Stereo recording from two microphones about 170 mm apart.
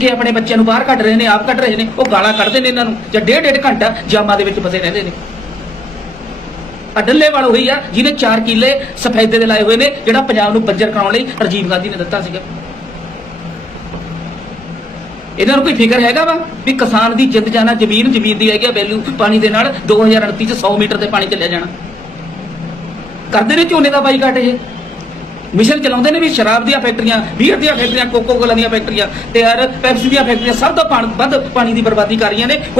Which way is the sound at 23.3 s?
5° right (ahead or behind).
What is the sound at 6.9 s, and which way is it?
A man's voice, 5° right (ahead or behind).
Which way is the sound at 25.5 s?
5° right (ahead or behind).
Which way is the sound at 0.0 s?
5° right (ahead or behind).